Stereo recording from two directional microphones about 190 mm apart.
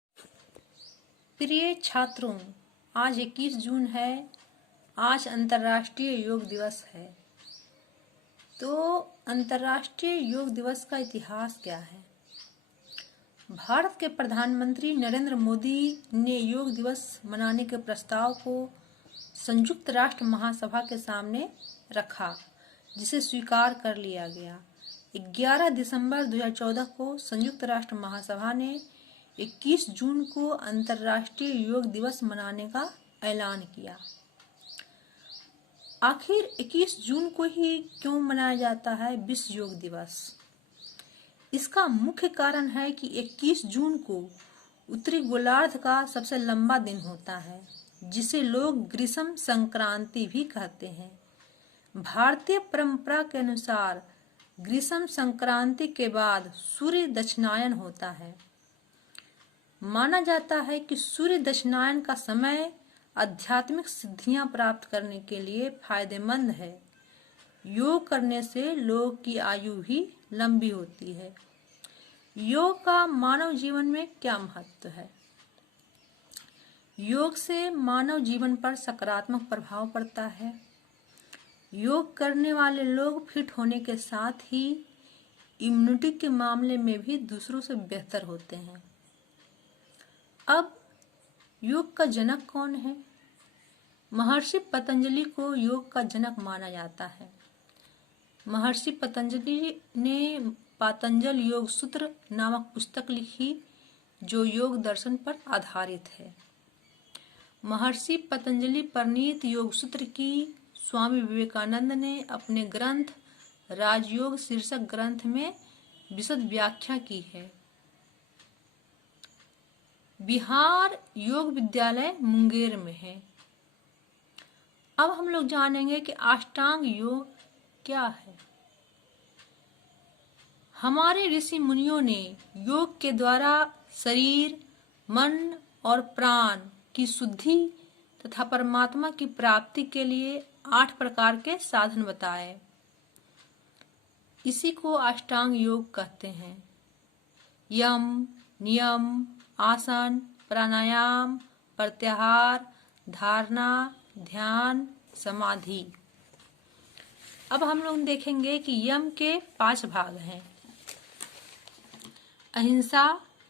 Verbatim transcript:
प्रिय छात्रों, आज इक्कीस जून है। आज अंतर्राष्ट्रीय योग दिवस है। तो अंतर्राष्ट्रीय योग दिवस का इतिहास क्या है? भारत के प्रधानमंत्री नरेंद्र मोदी ने योग दिवस मनाने के प्रस्ताव को संयुक्त राष्ट्र महासभा के सामने रखा, जिसे स्वीकार कर लिया गया। ग्यारह दिसंबर दो हज़ार चौदह को संयुक्त राष्ट्र महासभा ने इक्कीस जून को अंतर्राष्ट्रीय योग दिवस मनाने का ऐलान किया। आखिर इक्कीस जून को ही क्यों मनाया जाता है विश्व योग दिवस? इसका मुख्य कारण है कि इक्कीस जून को उत्तरी गोलार्ध का सबसे लंबा दिन होता है, जिसे लोग ग्रीष्म संक्रांति भी कहते हैं। भारतीय परंपरा के अनुसार ग्रीष्म संक्रांति के बाद सूर्य दक्षिणायन होता है। माना जाता है कि सूर्य दक्षिणायन का समय आध्यात्मिक सिद्धियां प्राप्त करने के लिए फायदेमंद है। योग करने से लोगों की आयु भी लंबी होती है। योग का मानव जीवन में क्या महत्व है? योग से मानव जीवन पर सकारात्मक प्रभाव पड़ता है। योग करने वाले लोग फिट होने के साथ ही इम्यूनिटी के मामले में भी दूसरों से बेहतर होते हैं। अब योग का जनक कौन है? महर्षि पतंजलि को योग का जनक माना जाता है। महर्षि पतंजलि ने पातंजल योग सूत्र नामक पुस्तक लिखी, जो योग दर्शन पर आधारित है। महर्षि पतंजलि प्रणीत योग सूत्र की स्वामी विवेकानंद ने अपने ग्रंथ राजयोग शीर्षक ग्रंथ में विशद व्याख्या की है। बिहार योग विद्यालय मुंगेर में है। अब हम लोग जानेंगे कि अष्टांग योग क्या है। हमारे ऋषि मुनियों ने योग के द्वारा शरीर, मन और प्राण की शुद्धि तथा परमात्मा की प्राप्ति के लिए आठ प्रकार के साधन बताए। इसी को अष्टांग योग कहते हैं। यम, नियम, आसन, प्राणायाम, प्रत्याहार, धारणा, ध्यान, समाधि। अब हम लोग देखेंगे कि यम के पांच भाग हैं। अहिंसा,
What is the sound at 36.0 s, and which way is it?
Speech, 15° right (ahead or behind).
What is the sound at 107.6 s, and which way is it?
A woman's voice, 20° right (ahead or behind).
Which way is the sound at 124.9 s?
20° right (ahead or behind).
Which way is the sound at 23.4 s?
15° right (ahead or behind).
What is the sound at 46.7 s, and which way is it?
Speech, 15° right (ahead or behind).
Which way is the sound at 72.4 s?
15° right (ahead or behind).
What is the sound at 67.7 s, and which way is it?
Speech, 15° right (ahead or behind).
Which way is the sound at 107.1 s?
15° right (ahead or behind).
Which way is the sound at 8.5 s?
15° right (ahead or behind).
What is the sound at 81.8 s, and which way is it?
Speech, 15° right (ahead or behind).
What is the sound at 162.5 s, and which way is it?
Speech, 20° right (ahead or behind).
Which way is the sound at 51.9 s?
15° right (ahead or behind).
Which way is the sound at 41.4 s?
20° right (ahead or behind).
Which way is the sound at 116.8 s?
20° right (ahead or behind).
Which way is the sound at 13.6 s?
15° right (ahead or behind).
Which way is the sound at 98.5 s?
20° right (ahead or behind).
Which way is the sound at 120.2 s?
20° right (ahead or behind).